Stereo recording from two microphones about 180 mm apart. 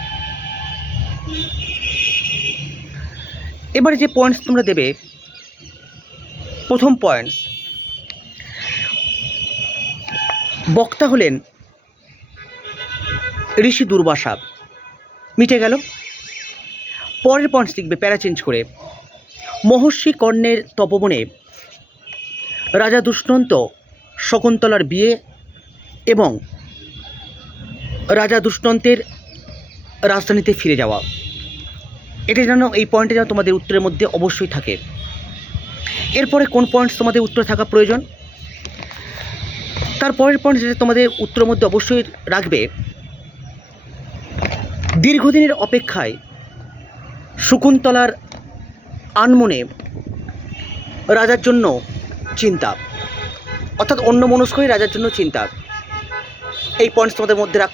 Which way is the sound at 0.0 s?
70° left (ahead or behind).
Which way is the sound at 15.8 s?
45° left (ahead or behind).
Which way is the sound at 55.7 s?
75° left (ahead or behind).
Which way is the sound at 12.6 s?
70° left (ahead or behind).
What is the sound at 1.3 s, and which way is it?
Music, 65° left (ahead or behind).